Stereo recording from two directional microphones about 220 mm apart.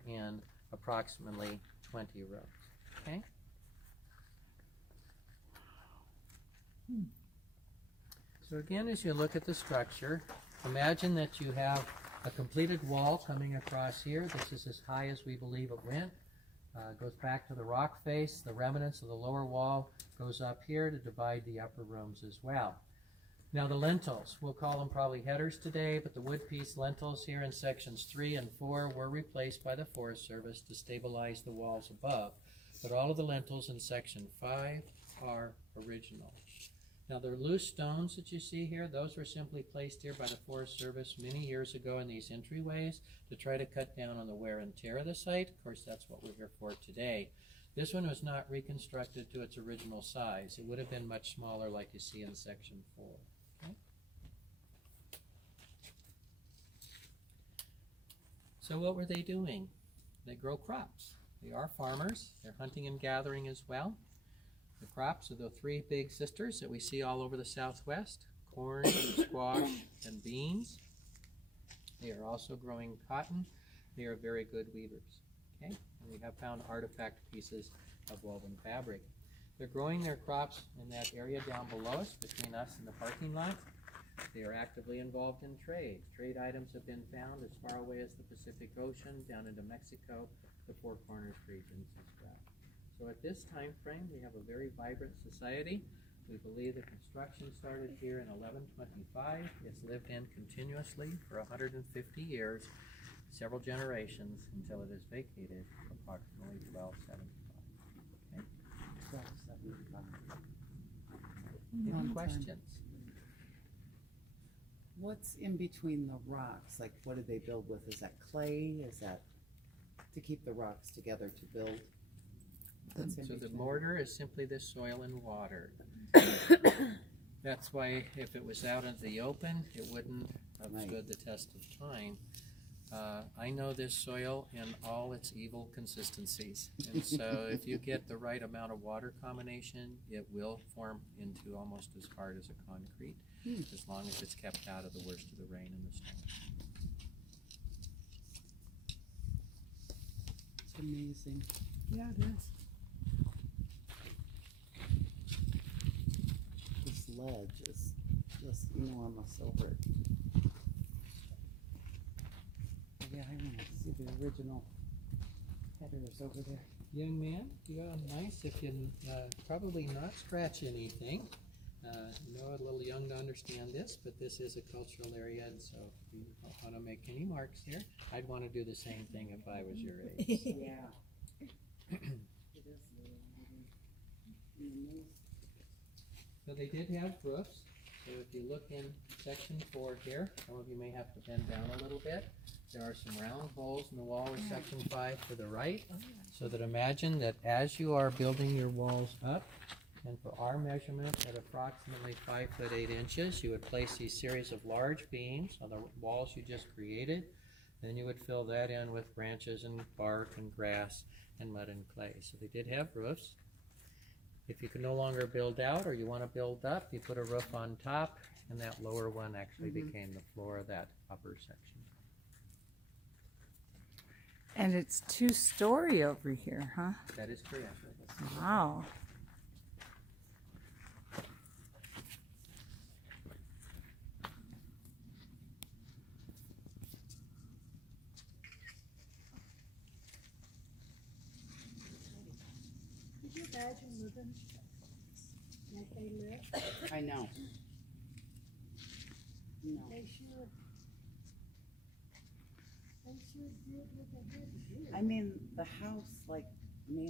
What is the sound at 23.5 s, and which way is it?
Speech, 30° right (ahead or behind).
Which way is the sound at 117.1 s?
50° right (ahead or behind).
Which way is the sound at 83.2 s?
25° left (ahead or behind).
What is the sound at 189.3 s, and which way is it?
Speech, 25° left (ahead or behind).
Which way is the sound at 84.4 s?
55° left (ahead or behind).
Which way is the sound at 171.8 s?
50° left (ahead or behind).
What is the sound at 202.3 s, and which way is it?
Speech, 50° right (ahead or behind).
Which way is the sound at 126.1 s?
55° left (ahead or behind).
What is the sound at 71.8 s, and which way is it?
Speech, 5° right (ahead or behind).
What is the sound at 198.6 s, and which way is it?
Speech, 50° right (ahead or behind).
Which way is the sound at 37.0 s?
50° right (ahead or behind).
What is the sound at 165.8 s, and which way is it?
Speech, 35° right (ahead or behind).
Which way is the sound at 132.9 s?
10° right (ahead or behind).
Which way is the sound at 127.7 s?
15° right (ahead or behind).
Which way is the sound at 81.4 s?
5° left (ahead or behind).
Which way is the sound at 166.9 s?
25° left (ahead or behind).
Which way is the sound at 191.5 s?
15° left (ahead or behind).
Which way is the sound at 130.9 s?
25° right (ahead or behind).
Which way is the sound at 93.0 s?
40° left (ahead or behind).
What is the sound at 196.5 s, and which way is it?
Speech, 25° left (ahead or behind).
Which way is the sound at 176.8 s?
45° left (ahead or behind).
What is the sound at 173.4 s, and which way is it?
Speech, 35° left (ahead or behind).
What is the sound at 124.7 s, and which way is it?
Speech, 25° right (ahead or behind).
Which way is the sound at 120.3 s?
50° right (ahead or behind).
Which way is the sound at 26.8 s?
30° right (ahead or behind).